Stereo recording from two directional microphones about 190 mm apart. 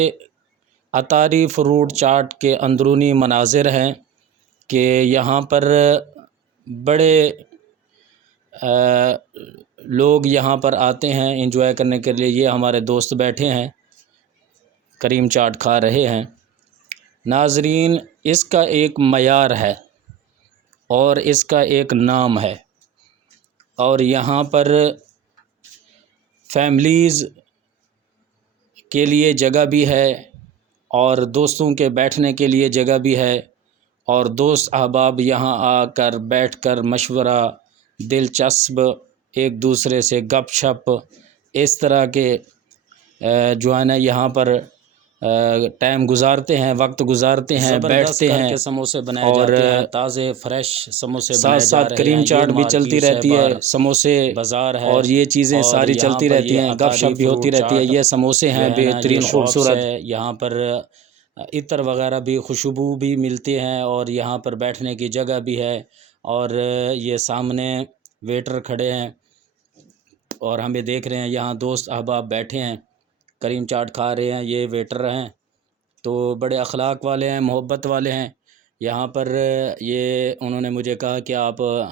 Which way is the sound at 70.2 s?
40° right (ahead or behind).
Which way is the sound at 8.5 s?
40° right (ahead or behind).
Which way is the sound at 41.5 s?
40° right (ahead or behind).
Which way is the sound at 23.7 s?
35° right (ahead or behind).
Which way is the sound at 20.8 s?
40° right (ahead or behind).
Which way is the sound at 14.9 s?
45° right (ahead or behind).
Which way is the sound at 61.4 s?
35° right (ahead or behind).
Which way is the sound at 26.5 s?
40° right (ahead or behind).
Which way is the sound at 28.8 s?
40° right (ahead or behind).